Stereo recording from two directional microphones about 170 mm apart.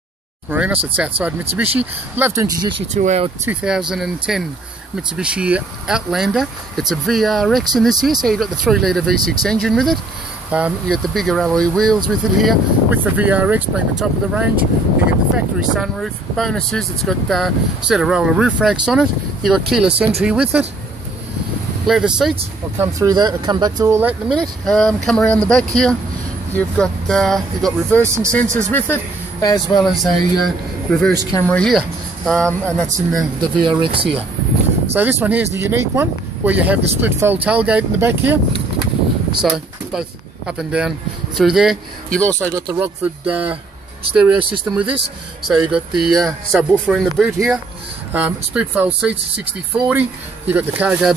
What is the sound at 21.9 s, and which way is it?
Speech, centre (ahead or behind).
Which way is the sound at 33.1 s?
25° right (ahead or behind).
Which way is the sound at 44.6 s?
5° right (ahead or behind).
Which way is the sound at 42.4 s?
15° right (ahead or behind).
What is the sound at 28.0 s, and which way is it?
Speech, 15° right (ahead or behind).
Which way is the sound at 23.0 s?
25° right (ahead or behind).